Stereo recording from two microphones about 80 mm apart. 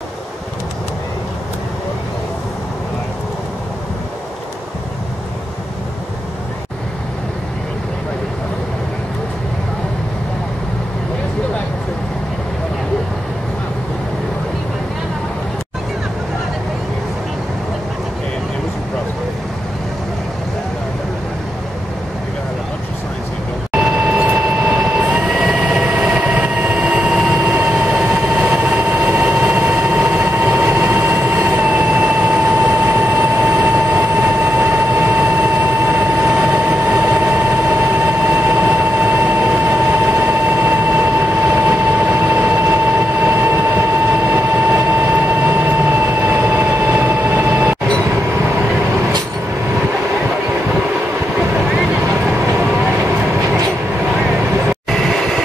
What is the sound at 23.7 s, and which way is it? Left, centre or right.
Vehicle, centre.